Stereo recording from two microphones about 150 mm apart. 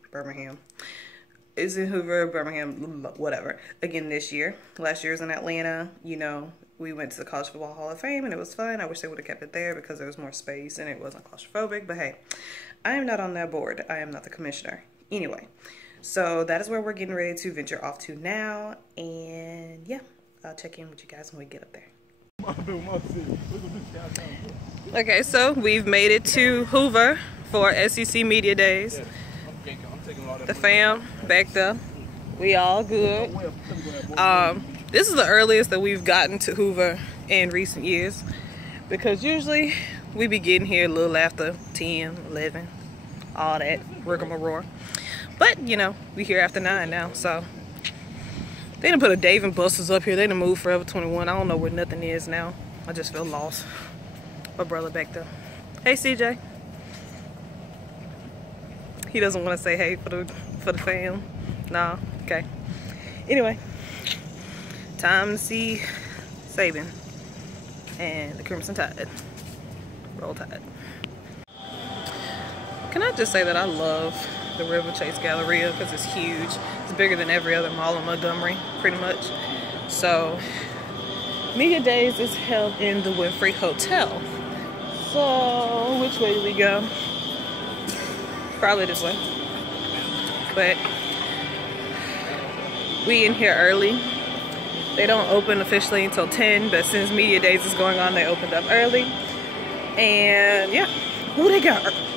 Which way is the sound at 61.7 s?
10° right (ahead or behind).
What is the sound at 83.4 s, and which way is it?
Speech, 5° left (ahead or behind).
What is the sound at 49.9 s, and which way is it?
Speech, centre (ahead or behind).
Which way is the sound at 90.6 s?
15° right (ahead or behind).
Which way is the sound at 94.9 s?
15° right (ahead or behind).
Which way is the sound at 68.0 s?
15° right (ahead or behind).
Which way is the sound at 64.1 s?
10° right (ahead or behind).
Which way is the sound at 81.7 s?
15° right (ahead or behind).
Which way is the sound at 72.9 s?
5° right (ahead or behind).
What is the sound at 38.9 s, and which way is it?
Speech, 20° right (ahead or behind).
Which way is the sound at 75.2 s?
Centre (ahead or behind).